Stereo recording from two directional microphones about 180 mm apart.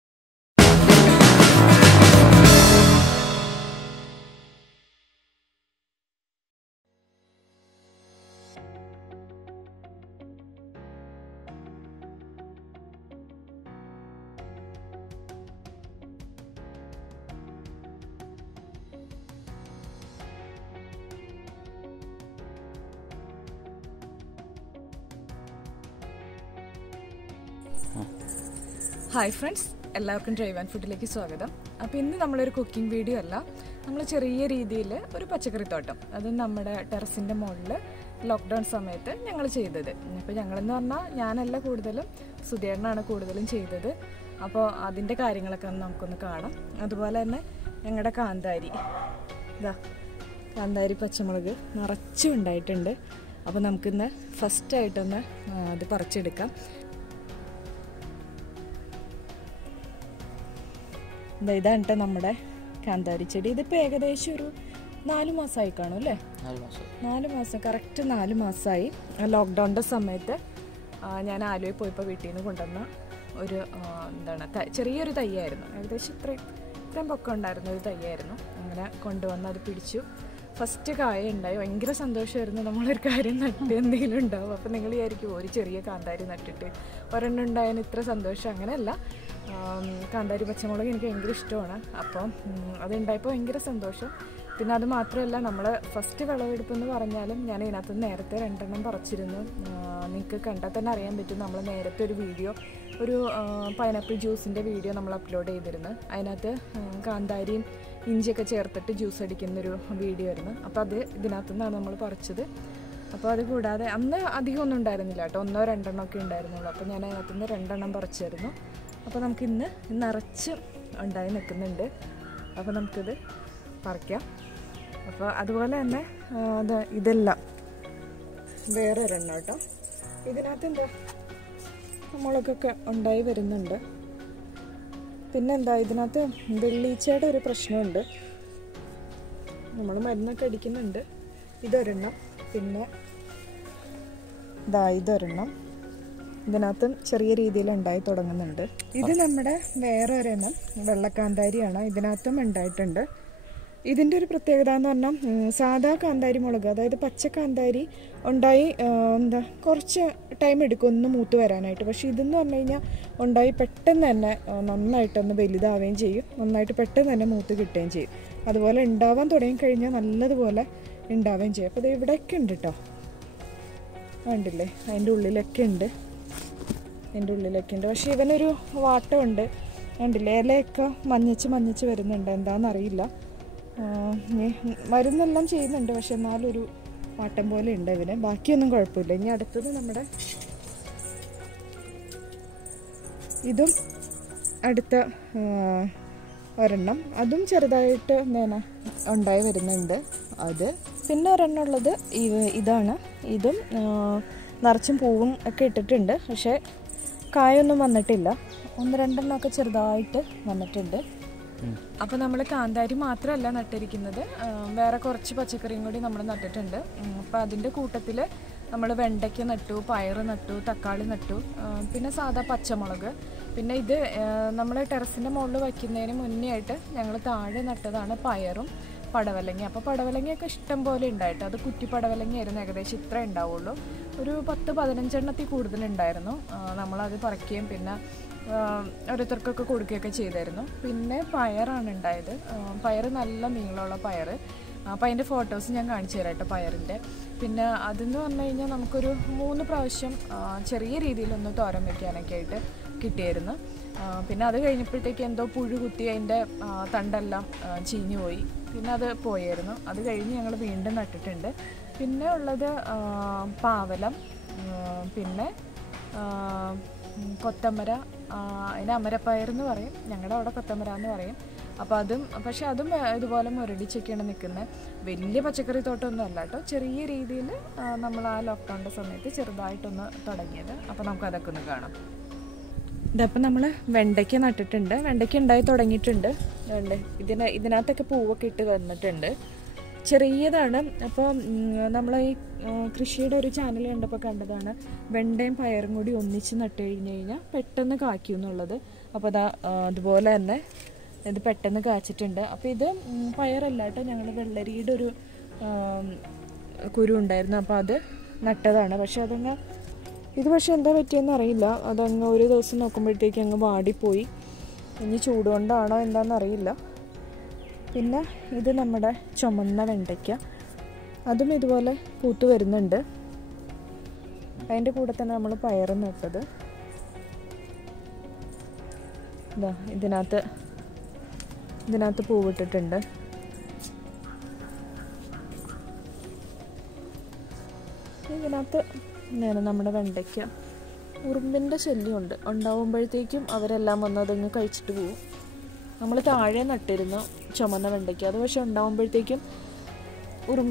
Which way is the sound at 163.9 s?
35° right (ahead or behind).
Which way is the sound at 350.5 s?
35° left (ahead or behind).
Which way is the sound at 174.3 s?
40° right (ahead or behind).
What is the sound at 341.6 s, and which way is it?
Speech, 20° left (ahead or behind).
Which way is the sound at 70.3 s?
10° left (ahead or behind).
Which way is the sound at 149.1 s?
60° right (ahead or behind).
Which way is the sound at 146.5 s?
15° left (ahead or behind).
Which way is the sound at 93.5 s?
10° left (ahead or behind).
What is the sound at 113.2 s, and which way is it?
A woman's voice, centre (ahead or behind).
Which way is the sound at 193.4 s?
55° right (ahead or behind).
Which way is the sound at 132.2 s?
35° right (ahead or behind).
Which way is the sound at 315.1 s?
25° left (ahead or behind).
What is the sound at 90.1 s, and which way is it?
Speech, 10° left (ahead or behind).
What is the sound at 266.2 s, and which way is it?
Speech, 5° left (ahead or behind).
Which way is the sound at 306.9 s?
60° right (ahead or behind).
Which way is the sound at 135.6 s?
20° right (ahead or behind).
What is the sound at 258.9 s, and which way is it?
Speech, 5° left (ahead or behind).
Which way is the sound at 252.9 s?
Centre (ahead or behind).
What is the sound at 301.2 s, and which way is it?
Speech, 35° right (ahead or behind).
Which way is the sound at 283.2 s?
45° right (ahead or behind).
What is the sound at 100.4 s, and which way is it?
A woman's voice, 10° left (ahead or behind).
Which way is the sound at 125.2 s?
10° left (ahead or behind).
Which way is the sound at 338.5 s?
15° right (ahead or behind).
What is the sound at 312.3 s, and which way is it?
Speech, 30° left (ahead or behind).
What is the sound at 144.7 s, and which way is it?
A woman's voice, 25° left (ahead or behind).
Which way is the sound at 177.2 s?
35° right (ahead or behind).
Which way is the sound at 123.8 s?
10° left (ahead or behind).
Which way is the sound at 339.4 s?
Centre (ahead or behind).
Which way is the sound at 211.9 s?
Centre (ahead or behind).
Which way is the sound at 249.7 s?
Centre (ahead or behind).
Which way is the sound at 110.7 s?
5° left (ahead or behind).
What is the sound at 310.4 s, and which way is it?
Speech, 20° left (ahead or behind).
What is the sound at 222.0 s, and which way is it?
A woman's voice, 5° left (ahead or behind).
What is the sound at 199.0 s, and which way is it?
Speech, 20° right (ahead or behind).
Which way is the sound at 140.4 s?
40° right (ahead or behind).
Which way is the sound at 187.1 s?
50° right (ahead or behind).